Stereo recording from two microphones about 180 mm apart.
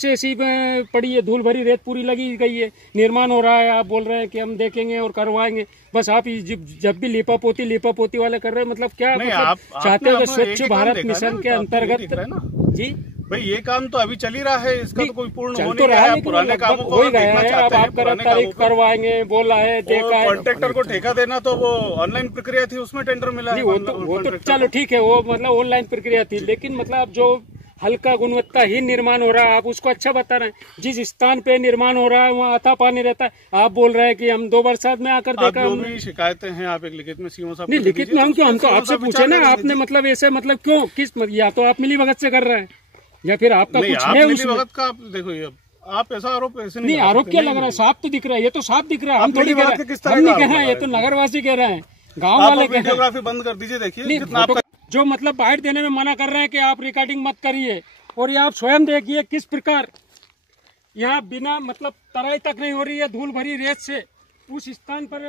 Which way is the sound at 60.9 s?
80° left.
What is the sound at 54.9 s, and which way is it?
Speech, 45° right (ahead or behind).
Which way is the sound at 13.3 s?
10° left (ahead or behind).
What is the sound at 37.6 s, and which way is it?
Speech, 55° right (ahead or behind).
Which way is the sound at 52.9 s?
15° left (ahead or behind).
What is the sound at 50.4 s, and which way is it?
Speech, 45° right (ahead or behind).